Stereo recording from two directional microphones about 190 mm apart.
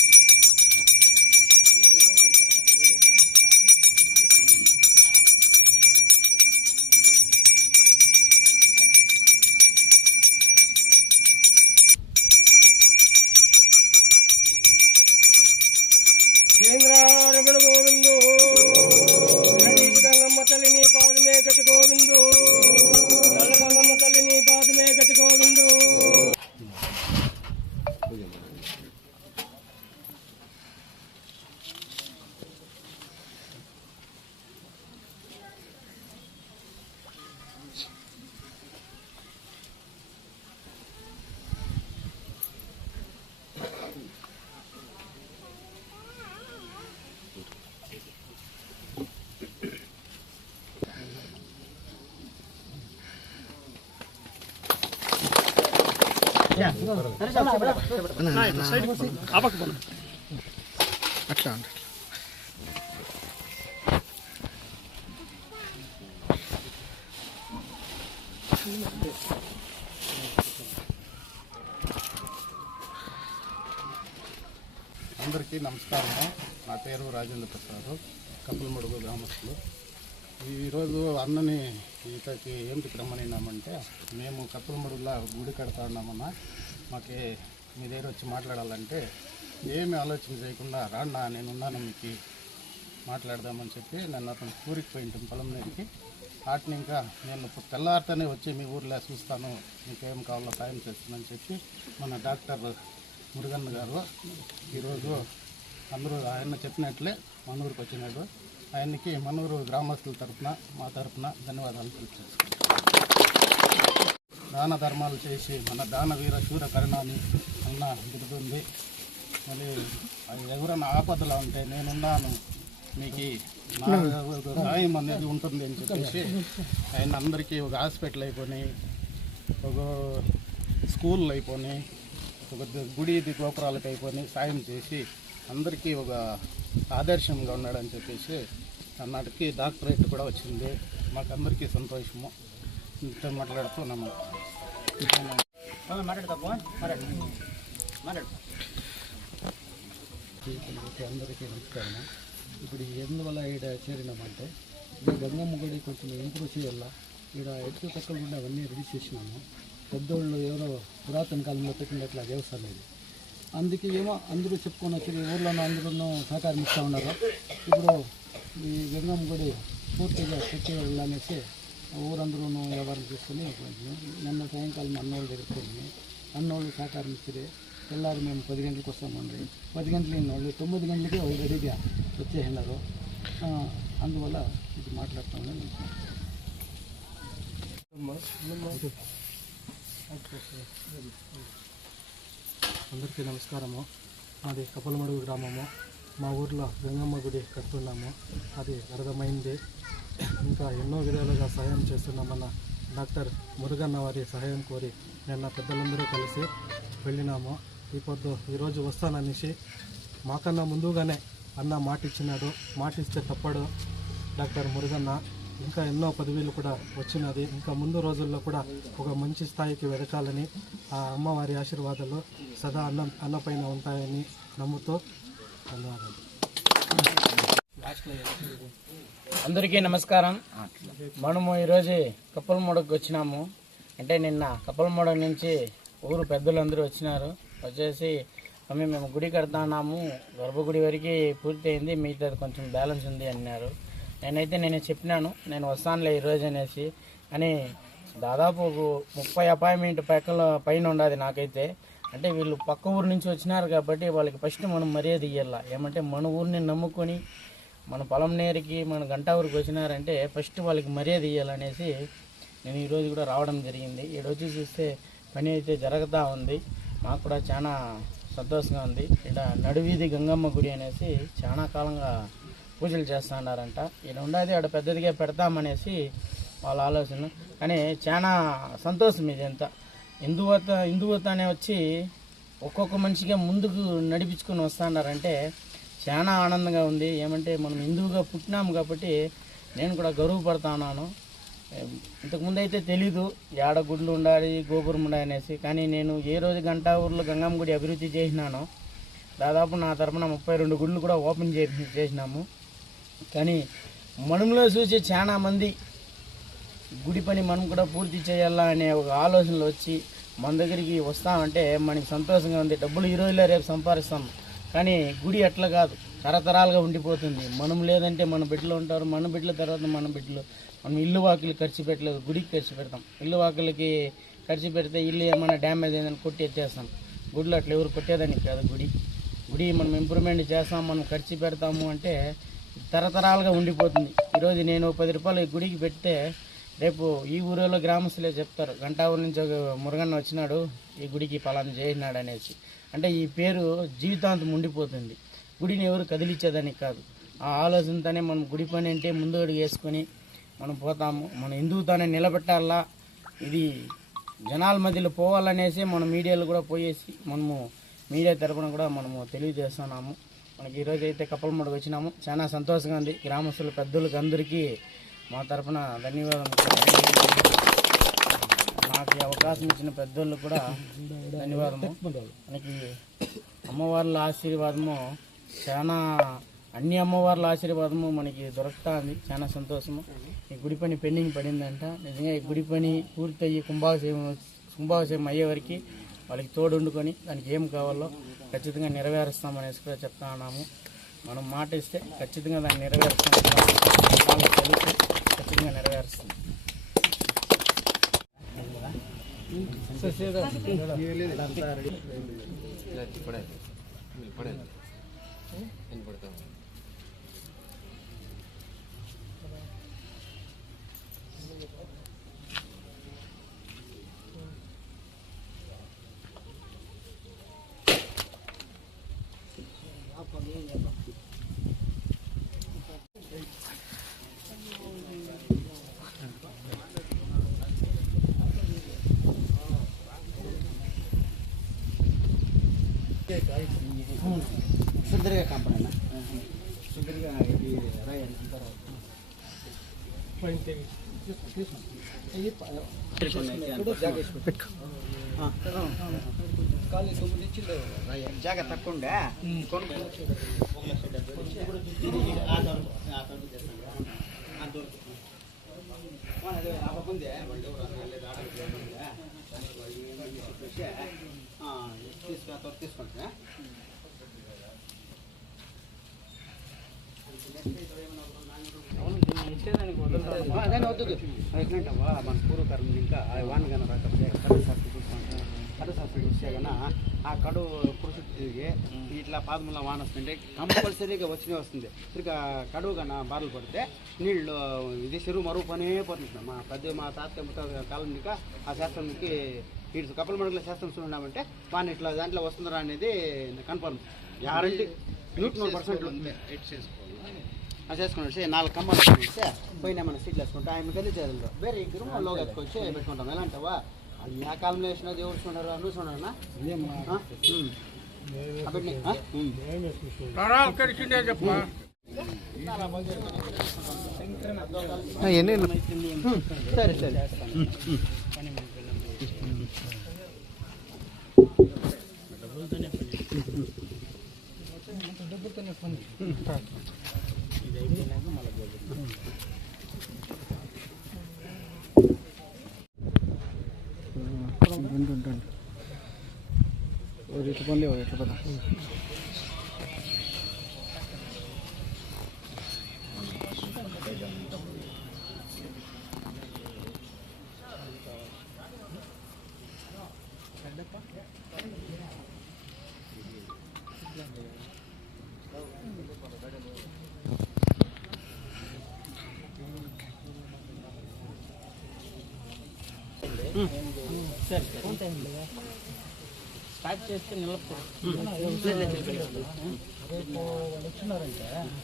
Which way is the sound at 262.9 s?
10° right (ahead or behind).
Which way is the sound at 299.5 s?
10° right (ahead or behind).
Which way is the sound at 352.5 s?
10° right (ahead or behind).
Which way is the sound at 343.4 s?
10° right (ahead or behind).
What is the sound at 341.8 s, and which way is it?
Speech, 10° right (ahead or behind).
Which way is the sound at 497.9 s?
15° right (ahead or behind).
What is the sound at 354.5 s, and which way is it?
Speech, 10° right (ahead or behind).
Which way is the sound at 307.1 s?
10° right (ahead or behind).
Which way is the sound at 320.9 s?
15° right (ahead or behind).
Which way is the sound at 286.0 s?
10° right (ahead or behind).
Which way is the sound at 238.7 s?
10° right (ahead or behind).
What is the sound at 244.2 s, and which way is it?
Speech, 10° right (ahead or behind).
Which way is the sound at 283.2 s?
10° right (ahead or behind).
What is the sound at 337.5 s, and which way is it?
Speech, 15° right (ahead or behind).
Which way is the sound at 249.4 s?
10° right (ahead or behind).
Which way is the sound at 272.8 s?
10° right (ahead or behind).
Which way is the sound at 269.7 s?
10° right (ahead or behind).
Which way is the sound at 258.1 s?
15° right (ahead or behind).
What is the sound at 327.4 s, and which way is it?
Speech, 15° right (ahead or behind).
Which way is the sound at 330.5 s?
15° right (ahead or behind).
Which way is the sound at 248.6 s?
Centre (ahead or behind).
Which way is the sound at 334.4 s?
15° right (ahead or behind).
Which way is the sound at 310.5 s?
10° right (ahead or behind).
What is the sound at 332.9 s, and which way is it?
Speech, 15° right (ahead or behind).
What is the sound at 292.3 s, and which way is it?
Speech, 10° right (ahead or behind).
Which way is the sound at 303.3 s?
10° right (ahead or behind).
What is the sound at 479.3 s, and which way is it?
Speech, 10° right (ahead or behind).